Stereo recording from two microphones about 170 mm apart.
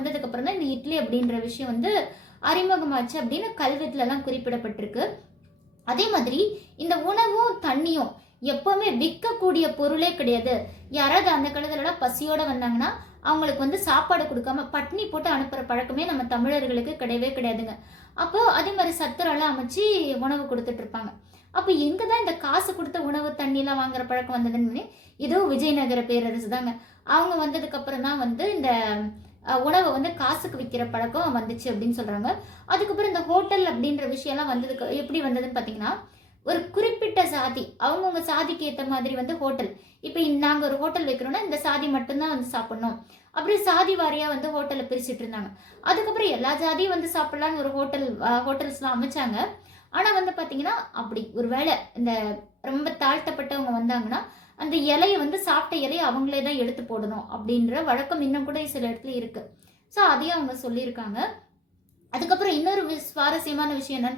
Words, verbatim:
வந்ததுக்கு அப்புறம் தான் இந்த இட்லி அப்படின்ற விஷயம் வந்து அறிமுகமாச்சு அப்படின்னு கல்வெட்டுலலாம் குறிப்பிடப்பட்டிருக்கு. அதே மாதிரி இந்த உணவும் தண்ணியும் எப்பவுமே விற்கக்கூடிய பொருளே கிடையாது. யாராவது அந்த காலத்துலலாம் பசியோட வந்தாங்கன்னா அவங்களுக்கு வந்து சாப்பாடு கொடுக்காம பட்னி போட்டு அனுப்புற பழக்கமே நம்ம தமிழர்களுக்கு கிடையவே கிடையாதுங்க. அப்போ அதே மாதிரி சத்துரெல்லாம் அமைச்சு உணவு கொடுத்துட்டு இருப்பாங்க. அப்போ எங்கே தான் இந்த காசு கொடுத்த உணவு தண்ணிலாம் வாங்குற பழக்கம் வந்ததுன்னு இதோ விஜயநகர பேரரசு தாங்க. அவங்க வந்ததுக்கு அப்புறம் தான் வந்து இந்த உணவை வந்து காசுக்கு விற்கிற பழக்கம் வந்துச்சு அப்படின்னு சொல்றாங்க. அதுக்கப்புறம் இந்த ஹோட்டல் அப்படின்ற விஷயம்லாம் வந்ததுக்கு எப்படி வந்ததுன்னு பார்த்தீங்கன்னா, ஒரு குறிப்பிட்ட சாதி அவங்கவுங்க சாதிக்கு ஏற்ற மாதிரி வந்து ஹோட்டல், இப்போ நாங்கள் ஒரு ஹோட்டல் வைக்கிறோம்னா இந்த சாதி மட்டும்தான் வந்து சாப்பிடணும் அப்படி சாதி வாரியாக வந்து ஹோட்டலை பிரிச்சுட்டு இருந்தாங்க. அதுக்கப்புறம் எல்லா ஜாதியும் வந்து சாப்பிடலான்னு ஒரு ஹோட்டல் ஹோட்டல்ஸ்லாம் அமைச்சாங்க. ஆனால் வந்து பார்த்தீங்கன்னா அப்படி ஒரு வேளை இந்த ரொம்ப தாழ்த்தப்பட்டவங்க வந்தாங்கன்னா அந்த இலையை வந்து சாப்பிட்ட இலையை அவங்களே தான் எடுத்து போடணும் அப்படின்ற வழக்கம் இன்னும் கூட சில இடத்துல இருக்கு. ஸோ அதையும் அவங்க சொல்லியிருக்காங்க. அதுக்கப்புறம் இன்னொரு சுவாரஸ்யமான விஷயம் என்னன்னு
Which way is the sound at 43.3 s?
20° left (ahead or behind).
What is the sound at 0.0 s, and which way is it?
A woman's voice, 20° left (ahead or behind).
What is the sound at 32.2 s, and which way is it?
A woman's voice, 20° left (ahead or behind).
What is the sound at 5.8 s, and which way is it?
A woman's voice, 20° left (ahead or behind).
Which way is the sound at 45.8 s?
20° left (ahead or behind).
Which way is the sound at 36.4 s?
20° left (ahead or behind).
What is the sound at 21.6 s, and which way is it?
A woman's voice, 20° left (ahead or behind).